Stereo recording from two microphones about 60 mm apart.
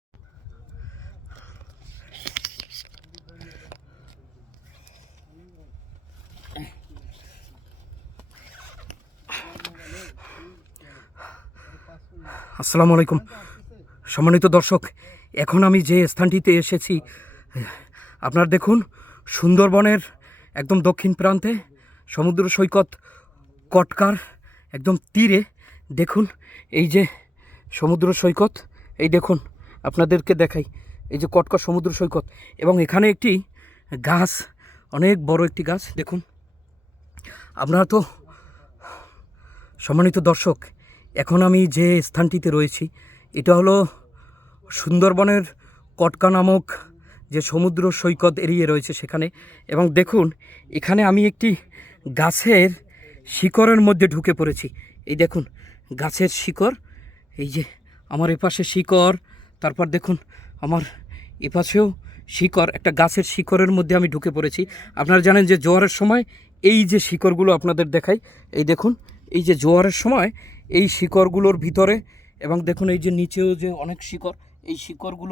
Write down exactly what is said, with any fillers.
আসসালামু আলাইকুম সম্মানিত দর্শক, এখন আমি যে স্থানটিতে এসেছি আপনারা দেখুন, সুন্দরবনের একদম দক্ষিণ প্রান্তে সমুদ্র সৈকত কটকার একদম তীরে দেখুন এই যে সমুদ্র সৈকত, এই দেখুন আপনাদেরকে দেখাই, এই যে কটকা সমুদ্র সৈকত, এবং এখানে একটি গাছ, অনেক বড় একটি গাছ দেখুন। আপনারা তো সম্মানিত দর্শক, এখন আমি যে স্থানটিতে রয়েছি এটা হলো সুন্দরবনের কটকা নামক যে সমুদ্র সৈকত এরিয়া রয়েছে সেখানে, এবং দেখুন এখানে আমি একটি গাছের শিকড়ের মধ্যে ঢুকে পড়েছি। এই দেখুন গাছের শিকড়, এই যে আমার এপাশে শিকড়, তারপর দেখুন আমার এপাশেও শিকড়, একটা গাছের শিকড়ের মধ্যে আমি ঢুকে পড়েছি। আপনারা জানেন যে জোয়ারের সময় এই যে শিকড়গুলো আপনাদের দেখাই, এই দেখুন এই যে জোয়ারের সময় এই শিকড়গুলোর ভিতরে, এবং দেখুন এই যে নিচেও যে অনেক শিকড়, এই শিকড়গুলো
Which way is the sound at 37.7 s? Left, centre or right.
Left.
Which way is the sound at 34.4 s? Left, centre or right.
Left.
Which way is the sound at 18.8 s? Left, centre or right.
Left.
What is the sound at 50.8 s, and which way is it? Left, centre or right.
Speech, centre.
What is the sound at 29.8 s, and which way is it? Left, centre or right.
Speech, left.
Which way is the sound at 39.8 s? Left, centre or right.
Left.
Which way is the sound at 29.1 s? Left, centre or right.
Left.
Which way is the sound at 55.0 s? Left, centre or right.
Left.